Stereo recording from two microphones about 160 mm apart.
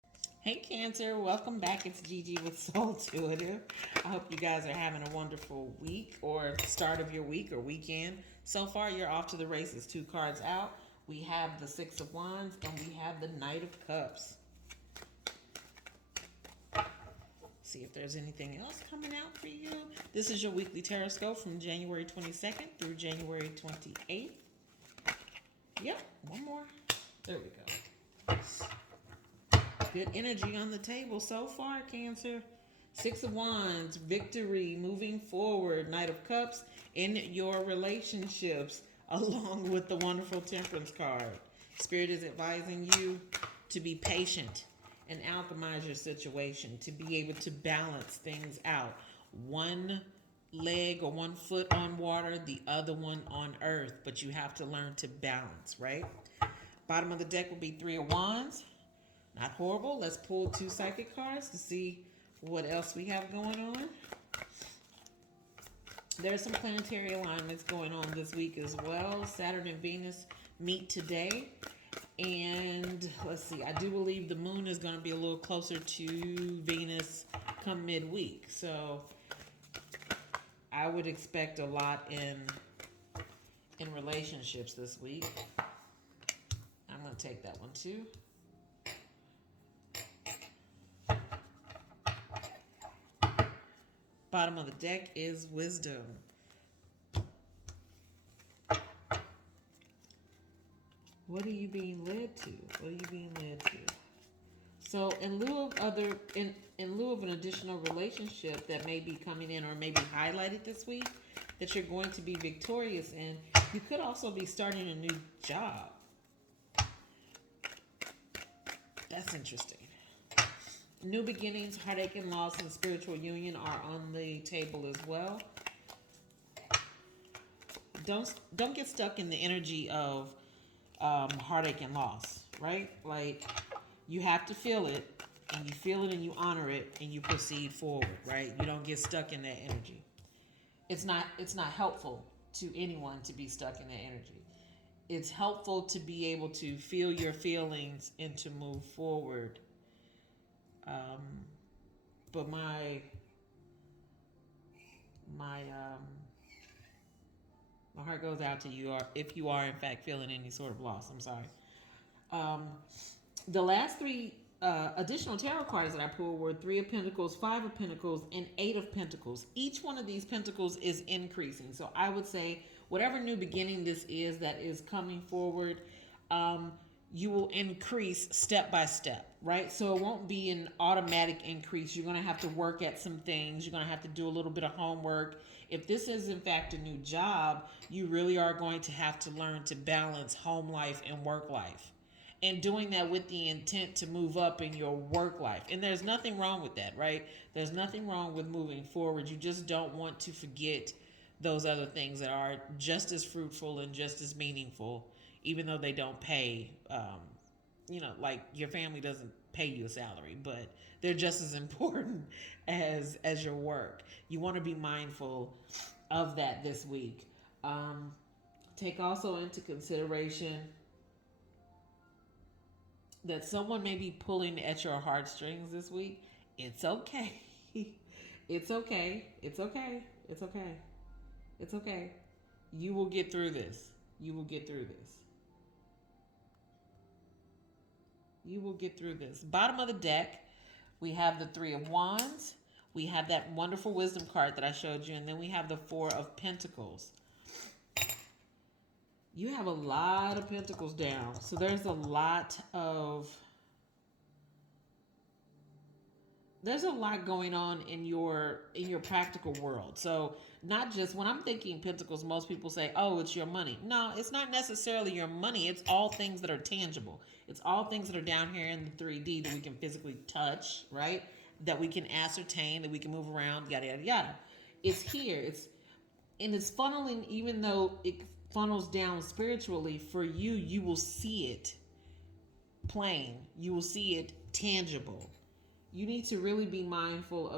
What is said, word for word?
Hey Cancer, welcome back. It's Gigi with Soultuitive. I hope you guys are having a wonderful week or start of your week or weekend. So far, you're off to the races. Two cards out. We have the Six of Wands and we have the Knight of Cups. See if there's anything else coming out for you. This is your weekly Taroscope from January twenty-second through January twenty-eighth. Yep, one more. There we go. Good energy on the table so far, Cancer. Six of Wands, victory, moving forward. Knight of Cups in your relationships, along with the wonderful Temperance card. Spirit is advising you to be patient and alchemize your situation, to be able to balance things out. One leg or one foot on water, the other one on earth, but you have to learn to balance, right? Bottom of the deck will be Three of Wands. Not horrible. Let's pull two psychic cards to see what else we have going on. There's some planetary alignments going on this week as well. Saturn and Venus meet today. And let's see, I do believe the moon is going to be a little closer to Venus come midweek. So I would expect a lot in, in relationships this week. I'm going to take that one too. Bottom of the deck is Wisdom. What are you being led to? What are you being led to? So in lieu of other, in, in lieu of an additional relationship that may be coming in or maybe highlighted this week that you're going to be victorious in, you could also be starting a new job. That's interesting. New beginnings, heartache and loss, and spiritual union are on the table as well. Don't don't get stuck in the energy of um, heartache and loss, right? Like, you have to feel it, and you feel it and you honor it, and you proceed forward, right? You don't get stuck in that energy. It's not it's not helpful to anyone to be stuck in that energy. It's helpful to be able to feel your feelings and to move forward. Um, but my, my, um, my heart goes out to you if you are in fact feeling any sort of loss. I'm sorry. Um, the last three, uh, additional tarot cards that I pulled were Three of Pentacles, Five of Pentacles, and Eight of Pentacles. Each one of these pentacles is increasing. So I would say whatever new beginning this is that is coming forward, um, you will increase step by step, right? So it won't be an automatic increase. You're going to have to work at some things. You're going to have to do a little bit of homework. If this is in fact a new job, you really are going to have to learn to balance home life and work life, and doing that with the intent to move up in your work life. And there's nothing wrong with that, right? There's nothing wrong with moving forward. You just don't want to forget those other things that are just as fruitful and just as meaningful, even though they don't pay, um, you know, like your family doesn't pay you a salary, but they're just as important as as your work. You want to be mindful of that this week. Um, take also into consideration that someone may be pulling at your heartstrings this week. It's okay. It's okay. It's okay. It's okay. It's okay. You will get through this. You will get through this. You will get through this. Bottom of the deck, we have the Three of Wands. We have that wonderful Wisdom card that I showed you. And then we have the Four of Pentacles. You have a lot of pentacles down. So there's a lot of... There's a lot going on in your in your practical world. So not just when I'm thinking pentacles, most people say, oh, it's your money. No, it's not necessarily your money. It's all things that are tangible. It's all things that are down here in the three D that we can physically touch, right? That we can ascertain, that we can move around, yada, yada, yada. It's here. It's and it's funneling, even though it funnels down spiritually for you, you will see it plain. You will see it tangible. You need to really be mindful of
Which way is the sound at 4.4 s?
45° right (ahead or behind).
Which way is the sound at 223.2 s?
40° right (ahead or behind).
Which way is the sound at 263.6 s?
40° right (ahead or behind).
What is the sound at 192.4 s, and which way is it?
Speech, 45° right (ahead or behind).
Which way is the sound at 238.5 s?
40° right (ahead or behind).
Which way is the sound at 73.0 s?
50° right (ahead or behind).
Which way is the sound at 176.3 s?
45° right (ahead or behind).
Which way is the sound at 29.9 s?
55° right (ahead or behind).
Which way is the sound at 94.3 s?
50° right (ahead or behind).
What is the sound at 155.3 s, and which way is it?
Speech, 40° right (ahead or behind).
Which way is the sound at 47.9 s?
50° right (ahead or behind).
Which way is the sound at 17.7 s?
50° right (ahead or behind).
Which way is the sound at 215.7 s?
40° right (ahead or behind).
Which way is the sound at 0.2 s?
50° right (ahead or behind).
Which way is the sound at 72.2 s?
50° right (ahead or behind).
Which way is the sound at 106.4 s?
45° right (ahead or behind).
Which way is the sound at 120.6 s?
45° right (ahead or behind).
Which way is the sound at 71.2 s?
15° right (ahead or behind).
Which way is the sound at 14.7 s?
20° right (ahead or behind).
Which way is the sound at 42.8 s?
10° right (ahead or behind).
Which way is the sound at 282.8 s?
45° right (ahead or behind).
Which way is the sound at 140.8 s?
45° right (ahead or behind).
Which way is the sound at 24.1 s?
45° right (ahead or behind).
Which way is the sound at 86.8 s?
50° right (ahead or behind).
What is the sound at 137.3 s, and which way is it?
Speech, 55° right (ahead or behind).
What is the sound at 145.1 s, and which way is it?
Speech, 45° right (ahead or behind).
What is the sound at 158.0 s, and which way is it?
Speech, 40° right (ahead or behind).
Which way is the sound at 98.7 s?
15° right (ahead or behind).